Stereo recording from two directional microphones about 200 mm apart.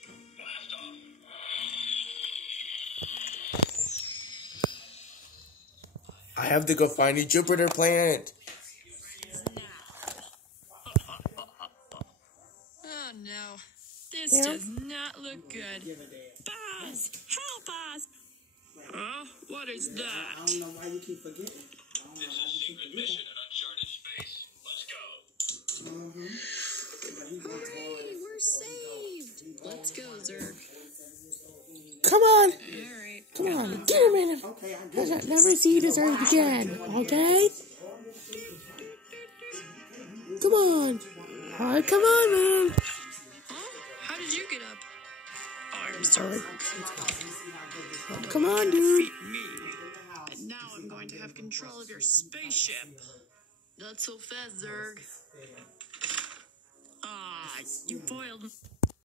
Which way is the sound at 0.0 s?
30° left (ahead or behind).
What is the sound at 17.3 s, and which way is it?
Music, centre (ahead or behind).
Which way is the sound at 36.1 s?
25° right (ahead or behind).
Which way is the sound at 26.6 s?
60° right (ahead or behind).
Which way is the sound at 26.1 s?
55° right (ahead or behind).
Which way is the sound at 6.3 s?
45° left (ahead or behind).